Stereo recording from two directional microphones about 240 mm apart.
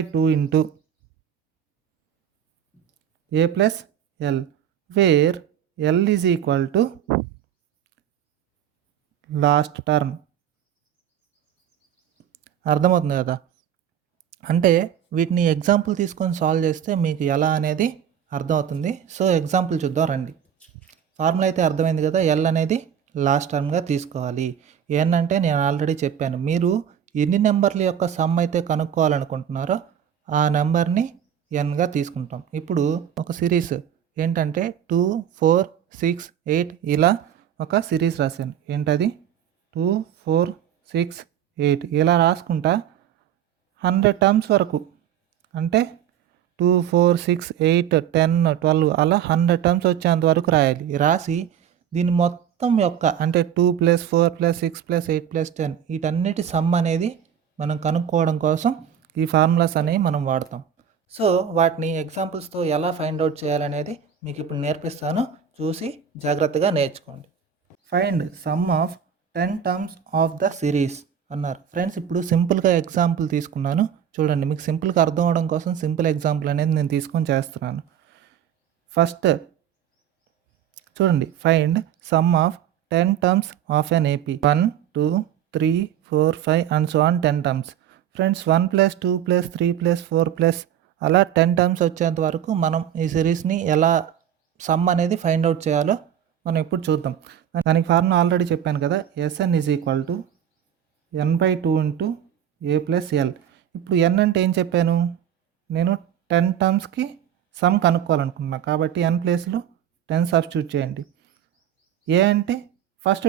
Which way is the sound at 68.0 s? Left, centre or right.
Right.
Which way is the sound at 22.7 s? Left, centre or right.
Right.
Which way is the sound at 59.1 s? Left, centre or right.
Right.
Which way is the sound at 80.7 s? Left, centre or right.
Right.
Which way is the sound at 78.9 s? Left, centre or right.
Right.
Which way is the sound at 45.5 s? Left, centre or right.
Right.